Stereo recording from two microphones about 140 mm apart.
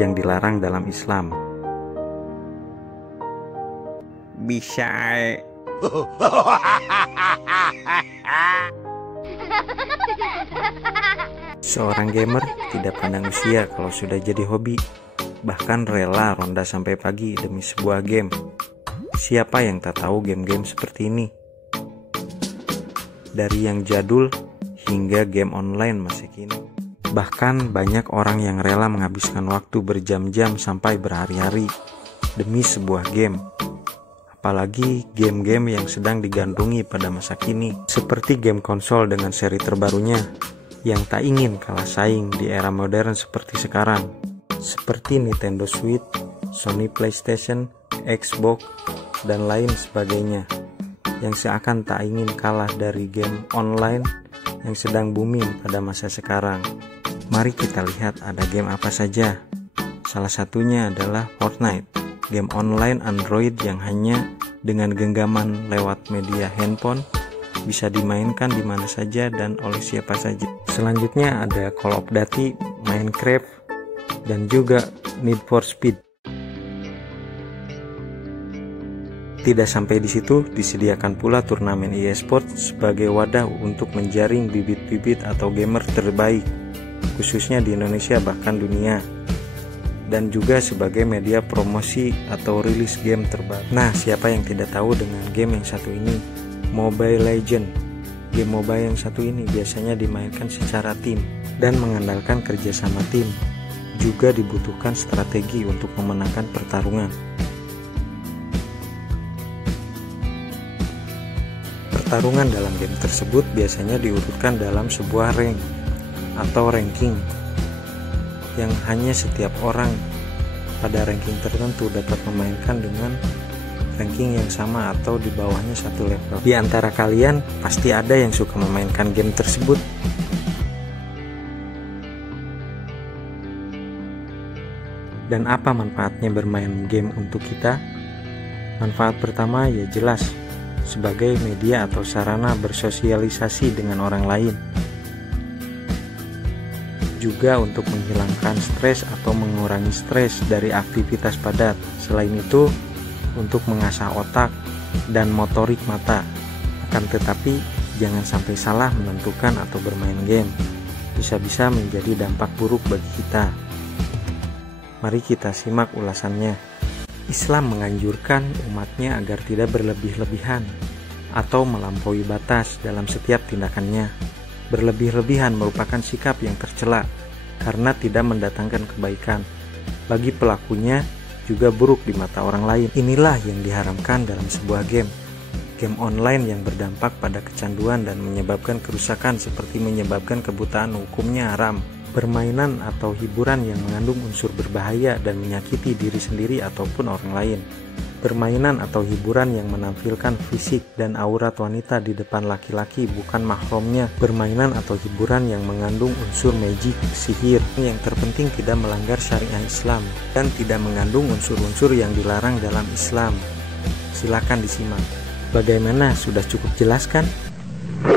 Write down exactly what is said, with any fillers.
yang dilarang dalam Islam. Bisa. Seorang gamer tidak pandang usia kalau sudah jadi hobi, bahkan rela ronda sampai pagi demi sebuah game. Siapa yang tak tahu game-game seperti ini? Dari yang jadul hingga game online masa kini. Bahkan banyak orang yang rela menghabiskan waktu berjam-jam sampai berhari-hari demi sebuah game. Apalagi game-game yang sedang digandrungi pada masa kini, seperti game konsol dengan seri terbarunya yang tak ingin kalah saing di era modern seperti sekarang, seperti Nintendo Switch, Sony PlayStation, Xbox, dan lain sebagainya, yang seakan tak ingin kalah dari game online yang sedang booming pada masa sekarang. Mari kita lihat ada game apa saja. Salah satunya adalah Fortnite, game online Android yang hanya dengan genggaman lewat media handphone bisa dimainkan di mana saja dan oleh siapa saja. Selanjutnya ada Call of Duty, Minecraft, dan juga Need for Speed. Tidak sampai di situ, disediakan pula turnamen e-sport sebagai wadah untuk menjaring bibit-bibit atau gamer terbaik, khususnya di Indonesia bahkan dunia, dan juga sebagai media promosi atau rilis game terbaru. Nah, siapa yang tidak tahu dengan game yang satu ini? Mobile Legends. Game mobile yang satu ini biasanya dimainkan secara tim dan mengandalkan kerjasama tim. Juga dibutuhkan strategi untuk memenangkan pertarungan. Pertarungan dalam game tersebut biasanya diurutkan dalam sebuah rank atau ranking, yang hanya setiap orang pada ranking tertentu dapat memainkan dengan ranking yang sama atau di bawahnya satu level. Di antara kalian pasti ada yang suka memainkan game tersebut. Dan apa manfaatnya bermain game untuk kita? Manfaat pertama ya jelas, sebagai media atau sarana bersosialisasi dengan orang lain. Juga untuk menghilangkan stres atau mengurangi stres dari aktivitas padat. Selain itu, untuk mengasah otak dan motorik mata. Akan tetapi, jangan sampai salah menentukan atau bermain game. Bisa-bisa menjadi dampak buruk bagi kita. Mari kita simak ulasannya. Islam menganjurkan umatnya agar tidak berlebih-lebihan atau melampaui batas dalam setiap tindakannya. Berlebih-lebihan merupakan sikap yang tercela karena tidak mendatangkan kebaikan. Bagi pelakunya juga buruk di mata orang lain. Inilah yang diharamkan dalam sebuah game. Game online yang berdampak pada kecanduan dan menyebabkan kerusakan seperti menyebabkan kebutaan hukumnya haram. Permainan atau hiburan yang mengandung unsur berbahaya dan menyakiti diri sendiri ataupun orang lain. Permainan atau hiburan yang menampilkan fisik dan aurat wanita di depan laki-laki bukan mahramnya. Permainan atau hiburan yang mengandung unsur magic, sihir. Yang terpenting tidak melanggar syariat Islam dan tidak mengandung unsur-unsur yang dilarang dalam Islam. Silakan disimak. Bagaimana, sudah cukup jelas kan?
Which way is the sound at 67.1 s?
Centre (ahead or behind).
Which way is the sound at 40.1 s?
Centre (ahead or behind).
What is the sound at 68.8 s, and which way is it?
Speech, 15° left (ahead or behind).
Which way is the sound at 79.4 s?
25° left (ahead or behind).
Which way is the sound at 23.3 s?
10° left (ahead or behind).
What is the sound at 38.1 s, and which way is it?
Speech, 25° left (ahead or behind).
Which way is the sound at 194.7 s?
20° left (ahead or behind).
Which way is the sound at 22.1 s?
Centre (ahead or behind).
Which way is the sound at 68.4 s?
Centre (ahead or behind).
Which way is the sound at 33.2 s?
15° left (ahead or behind).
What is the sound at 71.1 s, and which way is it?
Speech, 10° left (ahead or behind).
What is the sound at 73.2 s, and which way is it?
Speech, 15° left (ahead or behind).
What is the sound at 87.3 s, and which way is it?
Speech, 15° left (ahead or behind).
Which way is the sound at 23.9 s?
Centre (ahead or behind).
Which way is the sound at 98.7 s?
15° left (ahead or behind).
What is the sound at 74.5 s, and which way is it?
Speech, centre (ahead or behind).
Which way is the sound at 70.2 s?
20° left (ahead or behind).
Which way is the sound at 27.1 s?
25° left (ahead or behind).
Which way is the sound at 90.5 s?
15° left (ahead or behind).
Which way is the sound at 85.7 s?
20° left (ahead or behind).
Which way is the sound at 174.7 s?
15° left (ahead or behind).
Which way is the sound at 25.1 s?
15° left (ahead or behind).